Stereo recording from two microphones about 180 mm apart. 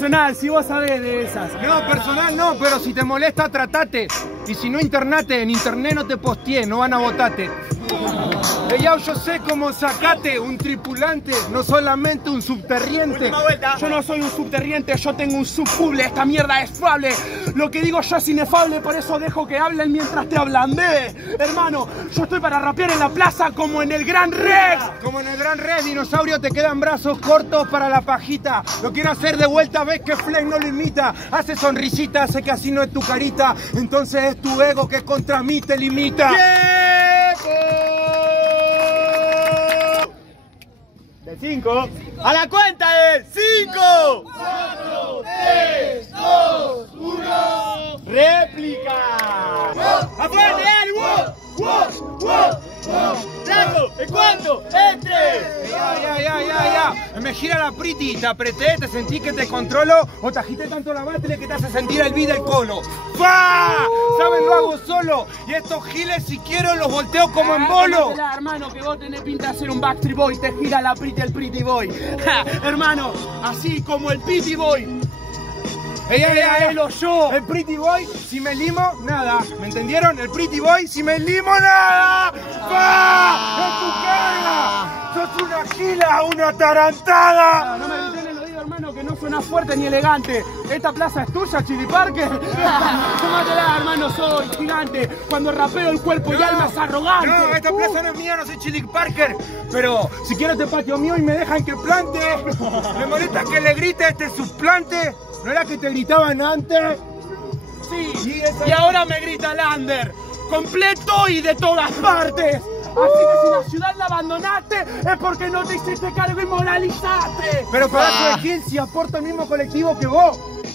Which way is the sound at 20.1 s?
5° left (ahead or behind).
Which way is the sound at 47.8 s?
40° left (ahead or behind).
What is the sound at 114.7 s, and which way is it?
Music, 20° right (ahead or behind).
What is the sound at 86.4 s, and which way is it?
Speech, 15° right (ahead or behind).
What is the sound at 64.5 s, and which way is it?
Speech, 25° left (ahead or behind).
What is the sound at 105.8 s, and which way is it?
Speech, 30° left (ahead or behind).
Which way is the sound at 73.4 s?
5° right (ahead or behind).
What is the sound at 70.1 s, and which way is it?
Speech, 15° right (ahead or behind).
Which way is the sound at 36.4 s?
65° left (ahead or behind).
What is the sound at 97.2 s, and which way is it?
Speech, 60° right (ahead or behind).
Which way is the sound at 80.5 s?
15° left (ahead or behind).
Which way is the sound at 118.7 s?
10° right (ahead or behind).